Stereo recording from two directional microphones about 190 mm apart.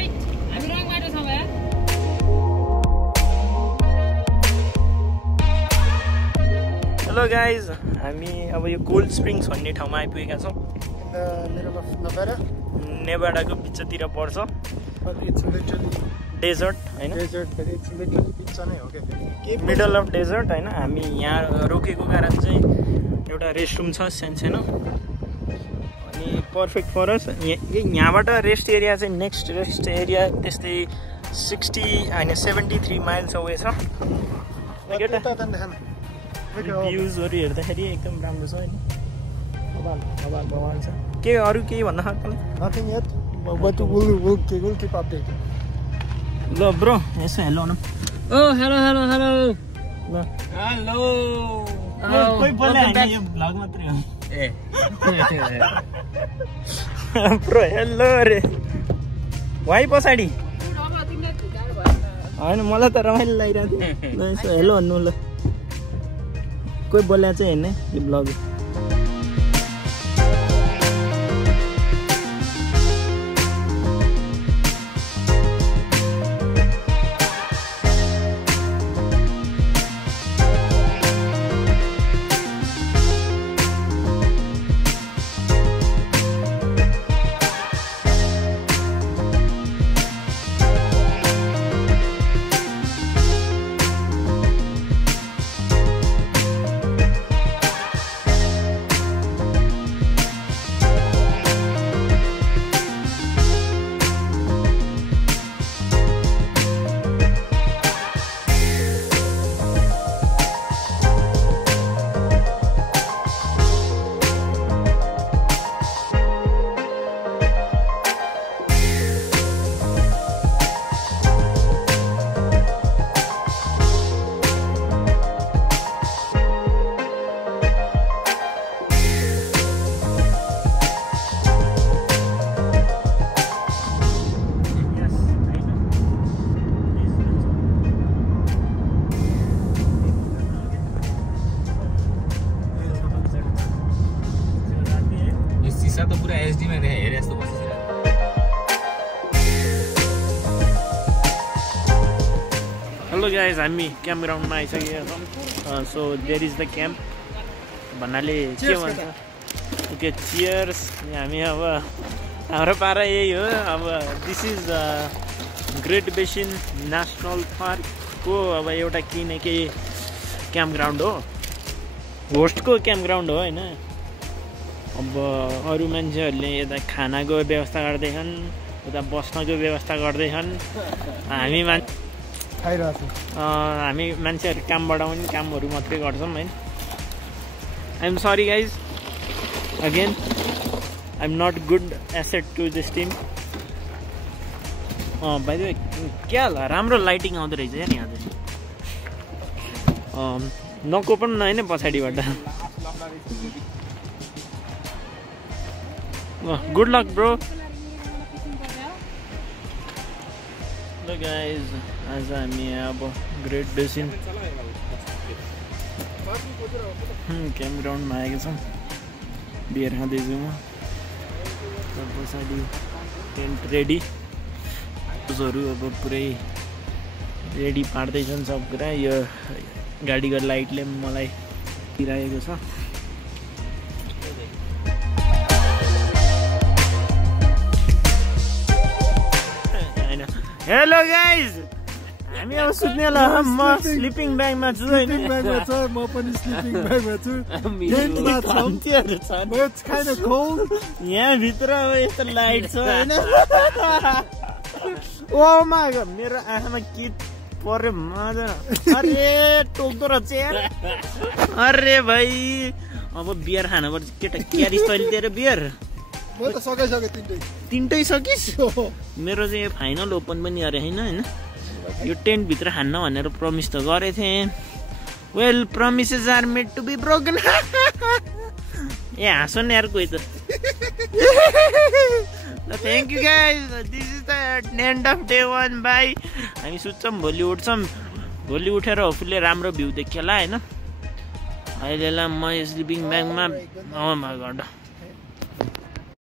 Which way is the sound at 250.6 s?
25° left (ahead or behind).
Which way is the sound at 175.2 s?
Centre (ahead or behind).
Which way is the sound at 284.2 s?
15° left (ahead or behind).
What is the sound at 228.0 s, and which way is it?
Speech, 5° right (ahead or behind).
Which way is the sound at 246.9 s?
10° left (ahead or behind).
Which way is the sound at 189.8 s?
10° left (ahead or behind).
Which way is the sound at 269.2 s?
5° left (ahead or behind).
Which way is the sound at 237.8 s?
Centre (ahead or behind).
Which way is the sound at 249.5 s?
5° left (ahead or behind).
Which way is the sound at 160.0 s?
5° right (ahead or behind).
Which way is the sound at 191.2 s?
10° left (ahead or behind).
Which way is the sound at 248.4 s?
30° left (ahead or behind).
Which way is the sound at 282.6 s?
5° left (ahead or behind).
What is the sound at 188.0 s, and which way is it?
Speech, 5° left (ahead or behind).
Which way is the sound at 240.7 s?
10° left (ahead or behind).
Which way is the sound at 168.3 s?
5° left (ahead or behind).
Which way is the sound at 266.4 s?
15° right (ahead or behind).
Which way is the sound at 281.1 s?
10° left (ahead or behind).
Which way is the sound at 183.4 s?
Centre (ahead or behind).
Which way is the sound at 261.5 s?
5° left (ahead or behind).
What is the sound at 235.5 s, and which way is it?
Music, centre (ahead or behind).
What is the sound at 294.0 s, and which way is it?
Speech, 10° left (ahead or behind).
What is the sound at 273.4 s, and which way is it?
Speech, 10° left (ahead or behind).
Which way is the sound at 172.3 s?
15° left (ahead or behind).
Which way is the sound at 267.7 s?
15° left (ahead or behind).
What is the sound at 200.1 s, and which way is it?
Speech, 5° left (ahead or behind).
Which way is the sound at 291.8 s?
10° left (ahead or behind).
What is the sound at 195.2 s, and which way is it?
Speech, centre (ahead or behind).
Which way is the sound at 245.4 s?
10° right (ahead or behind).